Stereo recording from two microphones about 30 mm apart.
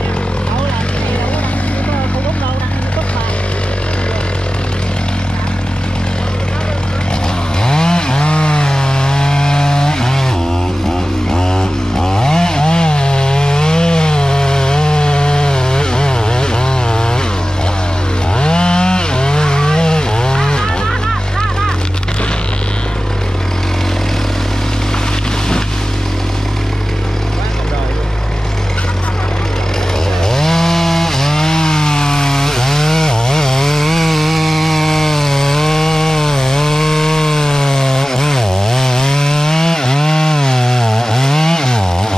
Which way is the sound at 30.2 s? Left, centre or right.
Centre.